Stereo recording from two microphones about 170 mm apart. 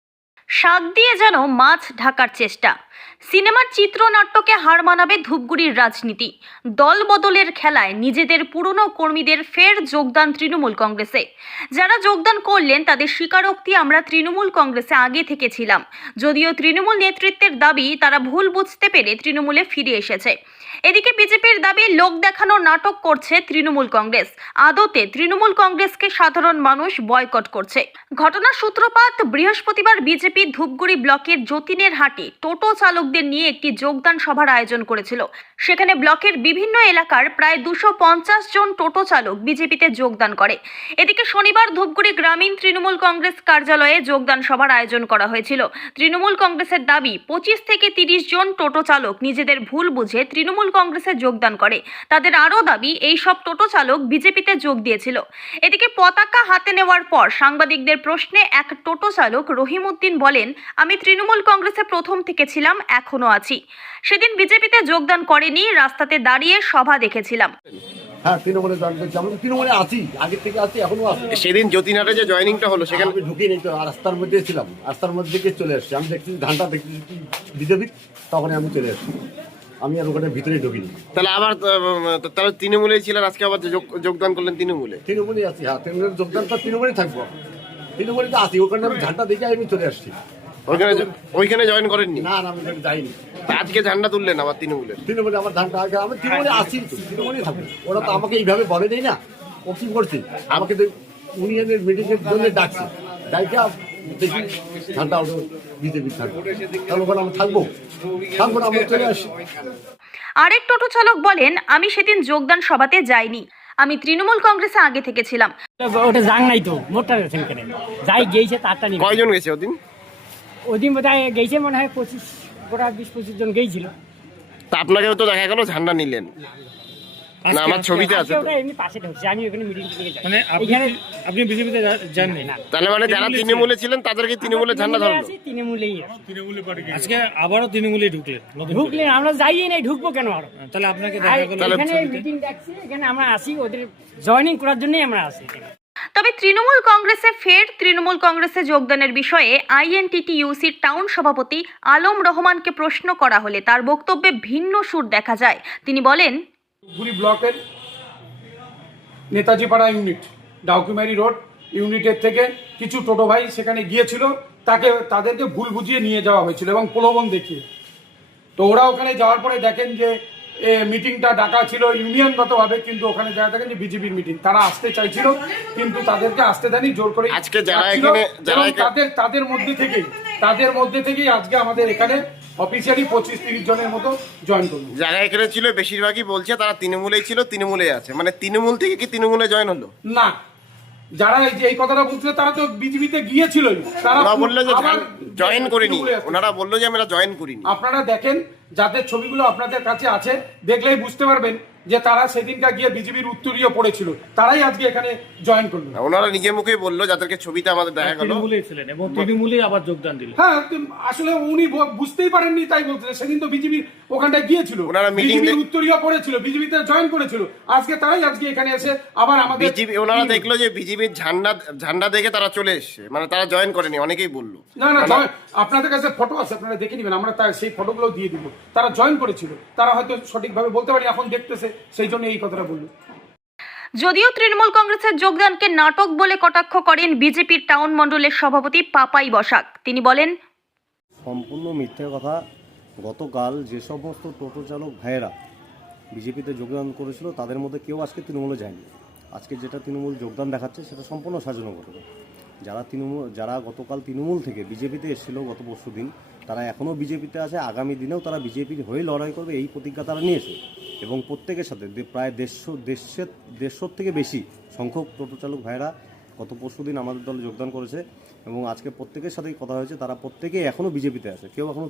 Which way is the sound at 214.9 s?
Centre (ahead or behind).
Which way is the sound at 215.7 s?
30° right (ahead or behind).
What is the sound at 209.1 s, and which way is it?
A man's voice, 40° left (ahead or behind).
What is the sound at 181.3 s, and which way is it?
Speech, 40° right (ahead or behind).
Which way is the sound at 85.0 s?
35° right (ahead or behind).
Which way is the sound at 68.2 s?
30° right (ahead or behind).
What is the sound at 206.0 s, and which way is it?
A man's voice, centre (ahead or behind).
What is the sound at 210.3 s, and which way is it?
Speech, 30° right (ahead or behind).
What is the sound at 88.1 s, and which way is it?
A man's voice, 40° right (ahead or behind).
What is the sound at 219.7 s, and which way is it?
A man's voice, centre (ahead or behind).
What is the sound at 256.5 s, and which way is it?
A man's voice, 15° right (ahead or behind).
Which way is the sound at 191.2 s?
30° right (ahead or behind).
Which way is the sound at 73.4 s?
35° right (ahead or behind).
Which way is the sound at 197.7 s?
30° right (ahead or behind).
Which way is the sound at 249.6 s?
20° right (ahead or behind).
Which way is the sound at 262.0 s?
15° right (ahead or behind).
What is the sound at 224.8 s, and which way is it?
Speech, 30° right (ahead or behind).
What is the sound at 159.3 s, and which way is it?
A man's voice, 35° right (ahead or behind).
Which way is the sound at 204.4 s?
30° right (ahead or behind).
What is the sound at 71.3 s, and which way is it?
Speech, 5° left (ahead or behind).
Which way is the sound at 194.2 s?
Centre (ahead or behind).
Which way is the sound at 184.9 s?
Centre (ahead or behind).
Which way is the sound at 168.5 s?
35° right (ahead or behind).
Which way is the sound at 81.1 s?
5° left (ahead or behind).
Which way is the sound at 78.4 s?
30° right (ahead or behind).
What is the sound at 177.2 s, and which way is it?
A man's voice, centre (ahead or behind).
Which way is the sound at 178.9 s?
30° right (ahead or behind).